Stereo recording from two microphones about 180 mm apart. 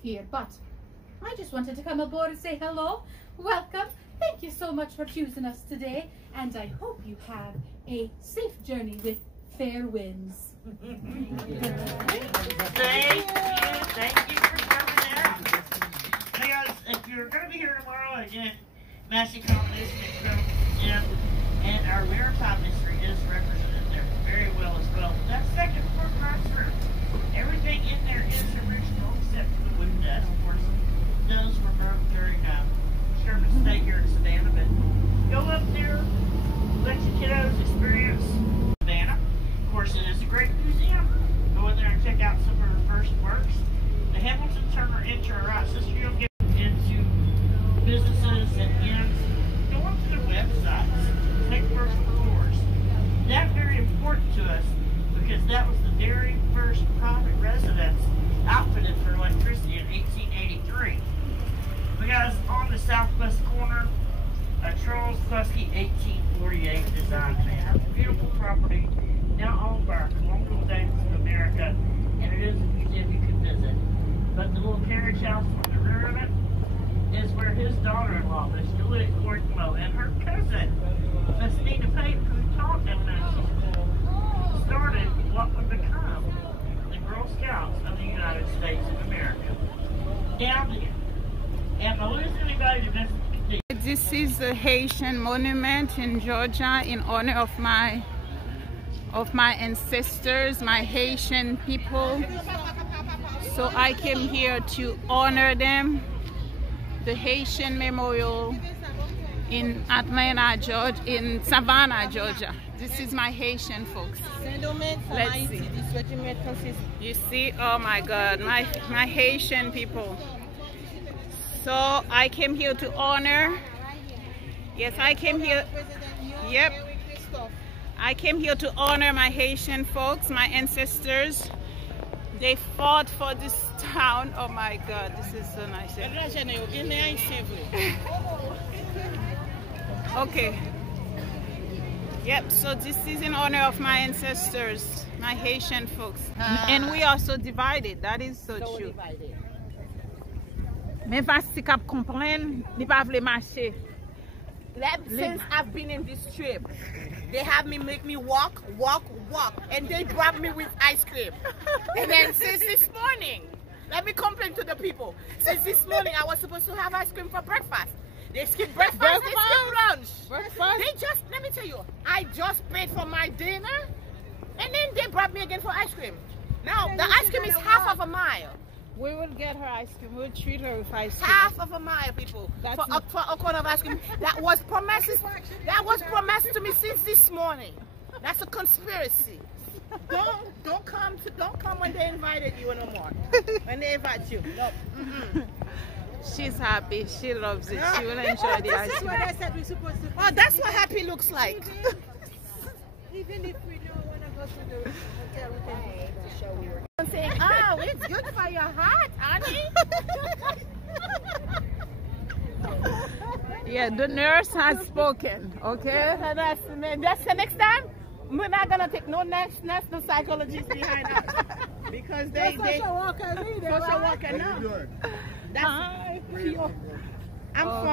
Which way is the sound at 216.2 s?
5° left (ahead or behind).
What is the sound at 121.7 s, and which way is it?
Speech, 10° left (ahead or behind).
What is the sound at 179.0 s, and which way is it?
Speech, 30° right (ahead or behind).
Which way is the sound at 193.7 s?
50° right (ahead or behind).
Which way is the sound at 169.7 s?
5° right (ahead or behind).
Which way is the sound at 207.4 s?
50° right (ahead or behind).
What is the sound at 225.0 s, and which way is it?
Speech, 10° right (ahead or behind).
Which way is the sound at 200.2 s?
60° right (ahead or behind).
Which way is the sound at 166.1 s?
5° right (ahead or behind).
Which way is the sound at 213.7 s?
Centre (ahead or behind).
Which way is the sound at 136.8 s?
45° left (ahead or behind).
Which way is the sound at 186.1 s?
5° left (ahead or behind).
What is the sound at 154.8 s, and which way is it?
Speech, 5° right (ahead or behind).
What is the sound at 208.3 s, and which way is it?
Speech, 50° right (ahead or behind).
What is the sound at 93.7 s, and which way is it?
Speech, 5° left (ahead or behind).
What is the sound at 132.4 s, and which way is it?
Speech, 5° right (ahead or behind).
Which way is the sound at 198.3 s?
10° right (ahead or behind).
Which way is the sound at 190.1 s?
45° right (ahead or behind).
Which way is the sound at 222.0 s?
60° right (ahead or behind).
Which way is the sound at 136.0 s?
45° left (ahead or behind).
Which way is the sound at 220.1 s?
25° right (ahead or behind).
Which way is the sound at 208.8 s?
30° right (ahead or behind).